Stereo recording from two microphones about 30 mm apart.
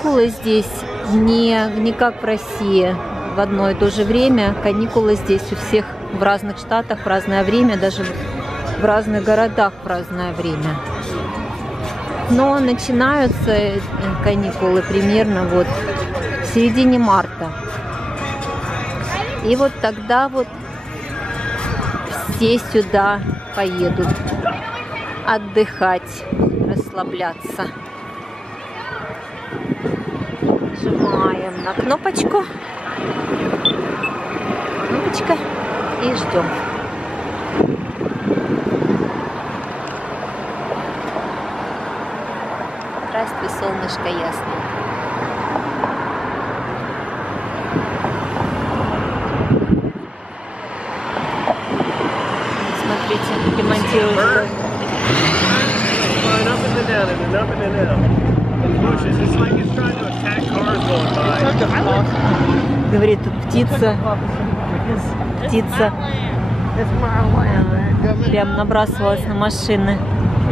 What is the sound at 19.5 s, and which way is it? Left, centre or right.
Speech, right.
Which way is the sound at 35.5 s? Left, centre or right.
Right.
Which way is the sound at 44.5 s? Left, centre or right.
Right.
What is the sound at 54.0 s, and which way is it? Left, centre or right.
Vehicle, left.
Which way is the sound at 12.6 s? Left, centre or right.
Centre.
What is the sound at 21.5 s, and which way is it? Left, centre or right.
Music, left.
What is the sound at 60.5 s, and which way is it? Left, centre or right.
Speech, centre.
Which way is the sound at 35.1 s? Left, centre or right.
Right.